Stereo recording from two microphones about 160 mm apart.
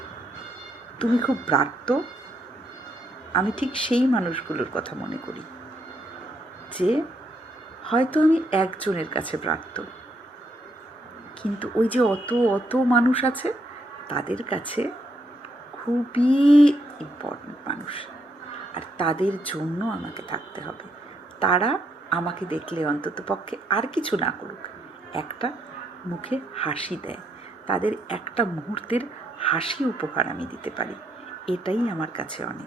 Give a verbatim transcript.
তুমি খুব ব্রাত্য। আমি ঠিক সেই মানুষগুলোর কথা মনে করি যে হয়তো আমি একজনের কাছে ব্রাত্য, কিন্তু ওই যে অত অত মানুষ আছে তাদের কাছে খুবই ইম্পর্ট্যান্ট মানুষ, আর তাদের জন্য আমাকে থাকতে হবে। তারা আমাকে দেখলে অন্তত পক্ষে আর কিছু না করুক, একটা মুখে হাসি দেয়, তাদের একটা মুহূর্তের হাসি উপহার আমি দিতে পারি, এটাই আমার কাছে অনেক।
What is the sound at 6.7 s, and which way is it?
Speech, 35° left (ahead or behind).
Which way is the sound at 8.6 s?
30° left (ahead or behind).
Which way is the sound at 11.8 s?
10° left (ahead or behind).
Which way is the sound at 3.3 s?
30° left (ahead or behind).